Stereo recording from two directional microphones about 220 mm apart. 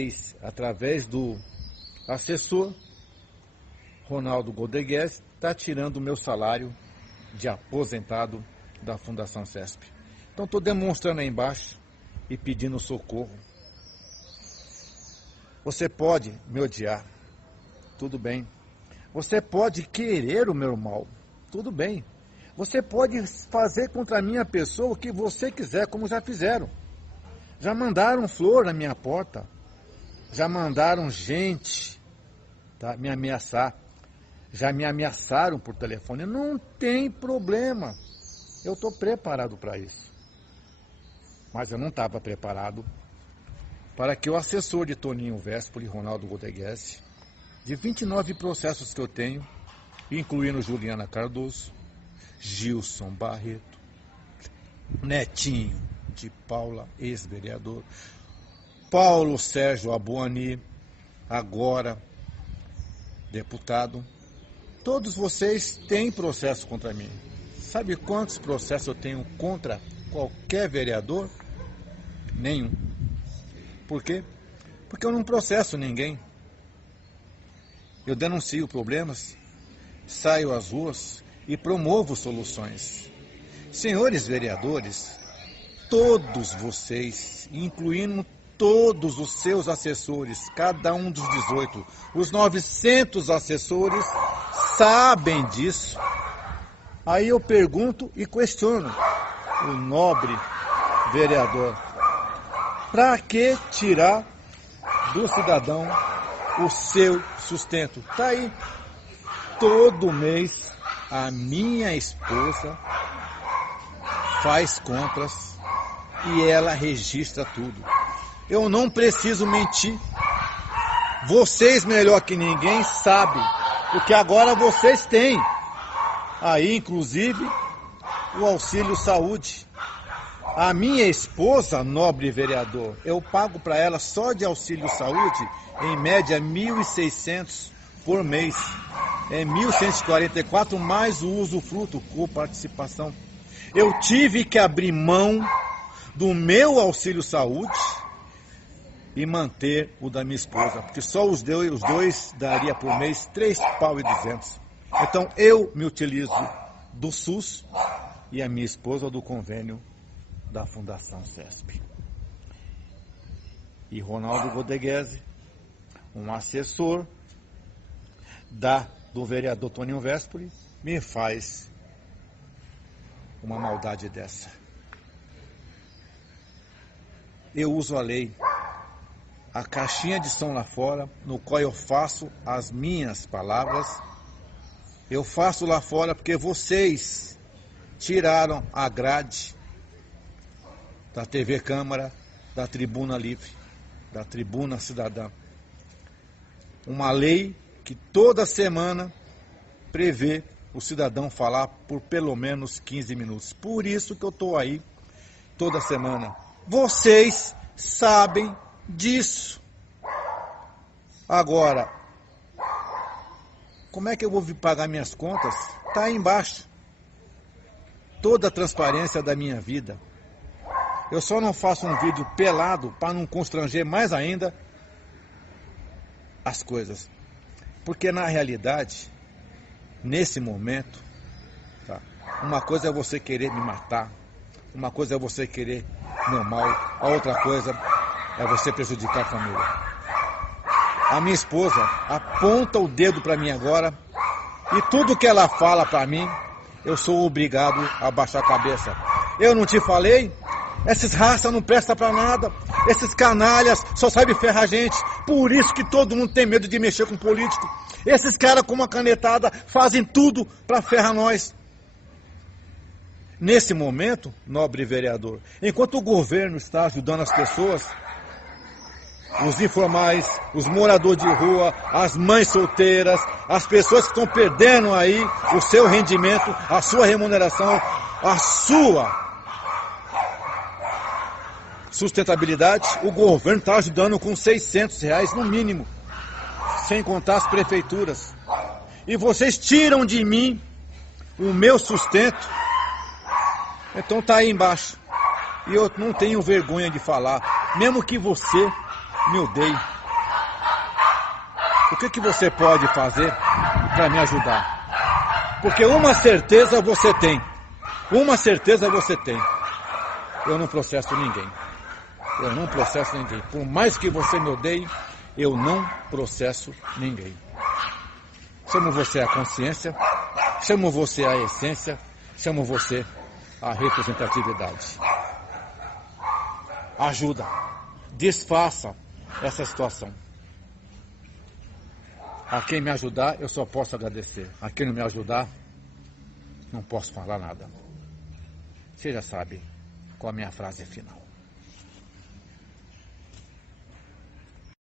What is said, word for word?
através do assessor, Ronaldo Goldegues, está tirando o meu salário de aposentado da Fundação CESP. Então estou demonstrando aí embaixo e pedindo socorro. Você pode me odiar, tudo bem. Você pode querer o meu mal, tudo bem. Você pode fazer contra a minha pessoa o que você quiser, como já fizeram. Já mandaram flor na minha porta, já mandaram gente, tá, me ameaçar. Já me ameaçaram por telefone. Não tem problema. Eu estou preparado para isso. Mas eu não estava preparado para que o assessor de Toninho Véspoli, Ronaldo Goldegues, de vinte e nove processos que eu tenho, incluindo Juliana Cardoso, Gilson Barreto, netinho de Paula, ex-vereador, Paulo Sérgio Abuani, agora deputado, todos vocês têm processo contra mim. Sabe quantos processos eu tenho contra qualquer vereador? Nenhum. Por quê? Porque eu não processo ninguém. Eu denuncio problemas, saio às ruas e promovo soluções. Senhores vereadores, todos vocês, incluindo todos os seus assessores, cada um dos dezoito, os novecentos assessores, sabem disso. Aí eu pergunto e questiono o nobre vereador: para que tirar do cidadão o seu sustento? Tá aí, todo mês a minha esposa faz compras e ela registra tudo. Eu não preciso mentir. Vocês, melhor que ninguém, sabem o que agora vocês têm. Aí, inclusive, o auxílio saúde. A minha esposa, nobre vereador, eu pago para ela só de auxílio saúde, em média, mil e seiscentos por mês. É mil cento e quarenta e quatro mais o usufruto, com participação. Eu tive que abrir mão do meu auxílio saúde e manter o da minha esposa, porque só os dois, os dois daria por mês três pau e duzentos. Então eu me utilizo do SUS e a minha esposa do convênio da Fundação CESP. E Ronaldo Goldegues, um assessor da, do vereador Toninho Véspoli, me faz uma maldade dessa. eu uso a lei, a caixinha de som lá fora, no qual eu faço as minhas palavras. Eu faço lá fora porque vocês tiraram a grade da T V Câmara, da Tribuna Livre, da Tribuna Cidadã. Uma lei que toda semana prevê o cidadão falar por pelo menos quinze minutos. Por isso que eu estou aí toda semana. Vocês sabem disso. Agora, como é que eu vou pagar minhas contas? Está aí embaixo. Toda a transparência da minha vida. Eu só não faço um vídeo pelado para não constranger mais ainda as coisas. Porque na realidade, nesse momento, tá, uma coisa é você querer me matar, uma coisa é você querer meu mal, a outra coisa é você prejudicar a família. A minha esposa aponta o dedo para mim agora e tudo que ela fala para mim, eu sou obrigado a baixar a cabeça. Eu não te falei? Esses raças não prestam para nada. Esses canalhas só sabem ferrar a gente. Por isso que todo mundo tem medo de mexer com político. Esses caras com uma canetada fazem tudo para ferrar nós. Nesse momento, nobre vereador, enquanto o governo está ajudando as pessoas, os informais, os moradores de rua, as mães solteiras, as pessoas que estão perdendo aí o seu rendimento, a sua remuneração, a sua sustentabilidade, o governo está ajudando com seiscentos reais no mínimo, sem contar as prefeituras. E vocês tiram de mim o meu sustento, então tá aí embaixo. E eu não tenho vergonha de falar, mesmo que você me odeie. O que que você pode fazer para me ajudar? Porque uma certeza você tem, uma certeza você tem, eu não processo ninguém. Eu não processo ninguém. Por mais que você me odeie, eu não processo ninguém. Chamo você a consciência, chamo você a essência, chamo você a representatividade. Ajuda, desfaça essa situação. A quem me ajudar, eu só posso agradecer. A quem não me ajudar, não posso falar nada. Você já sabe qual a minha frase final.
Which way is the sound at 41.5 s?
5° left (ahead or behind).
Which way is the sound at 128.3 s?
Centre (ahead or behind).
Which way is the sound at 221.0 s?
Centre (ahead or behind).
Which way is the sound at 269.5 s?
Centre (ahead or behind).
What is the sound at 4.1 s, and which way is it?
A man's voice, 5° left (ahead or behind).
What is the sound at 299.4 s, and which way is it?
Speech, centre (ahead or behind).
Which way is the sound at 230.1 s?
Centre (ahead or behind).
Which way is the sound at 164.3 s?
30° right (ahead or behind).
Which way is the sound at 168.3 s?
Centre (ahead or behind).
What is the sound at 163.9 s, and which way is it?
A man's voice, 10° right (ahead or behind).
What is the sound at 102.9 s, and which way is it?
A man's voice, centre (ahead or behind).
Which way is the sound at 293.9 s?
Centre (ahead or behind).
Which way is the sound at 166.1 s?
Centre (ahead or behind).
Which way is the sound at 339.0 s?
5° left (ahead or behind).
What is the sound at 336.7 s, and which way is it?
A man's voice, 5° left (ahead or behind).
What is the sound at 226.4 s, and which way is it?
Speech, centre (ahead or behind).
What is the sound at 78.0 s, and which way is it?
Speech, centre (ahead or behind).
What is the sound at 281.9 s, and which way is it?
Speech, centre (ahead or behind).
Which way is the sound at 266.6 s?
15° right (ahead or behind).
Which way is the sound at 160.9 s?
10° right (ahead or behind).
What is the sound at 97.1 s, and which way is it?
A man's voice, centre (ahead or behind).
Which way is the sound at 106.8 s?
Centre (ahead or behind).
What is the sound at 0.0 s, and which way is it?
A man's voice, 10° left (ahead or behind).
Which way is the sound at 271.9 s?
5° left (ahead or behind).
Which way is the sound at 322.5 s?
Centre (ahead or behind).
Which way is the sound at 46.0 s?
Centre (ahead or behind).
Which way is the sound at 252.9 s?
Centre (ahead or behind).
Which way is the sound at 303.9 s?
Centre (ahead or behind).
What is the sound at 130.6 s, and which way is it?
A man's voice, centre (ahead or behind).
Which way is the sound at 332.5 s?
5° left (ahead or behind).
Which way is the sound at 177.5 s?
Centre (ahead or behind).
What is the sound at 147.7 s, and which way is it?
Bow-wow, centre (ahead or behind).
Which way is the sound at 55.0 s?
Centre (ahead or behind).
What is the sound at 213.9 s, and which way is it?
Speech, centre (ahead or behind).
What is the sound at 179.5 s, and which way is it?
Speech, centre (ahead or behind).